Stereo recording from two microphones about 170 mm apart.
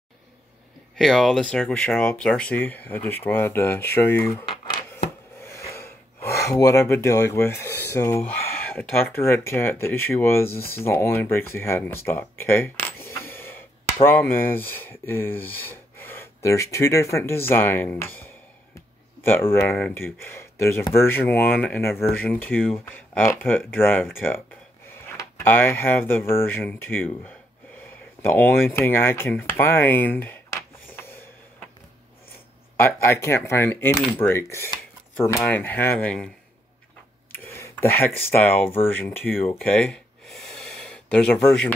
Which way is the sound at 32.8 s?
15° left (ahead or behind).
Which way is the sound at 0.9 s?
Centre (ahead or behind).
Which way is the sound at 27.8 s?
10° left (ahead or behind).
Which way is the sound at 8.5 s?
10° left (ahead or behind).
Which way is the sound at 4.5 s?
25° left (ahead or behind).